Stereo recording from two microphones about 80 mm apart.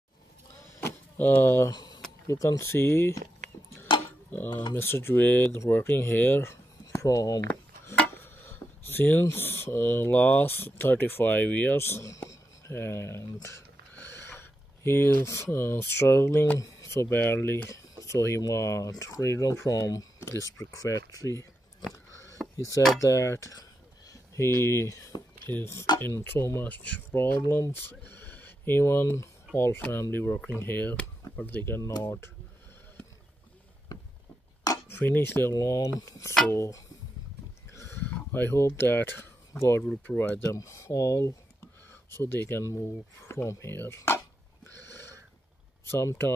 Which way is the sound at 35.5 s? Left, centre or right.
Left.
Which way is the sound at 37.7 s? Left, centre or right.
Left.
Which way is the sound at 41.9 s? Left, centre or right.
Left.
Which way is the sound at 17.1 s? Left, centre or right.
Left.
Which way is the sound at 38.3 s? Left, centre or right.
Left.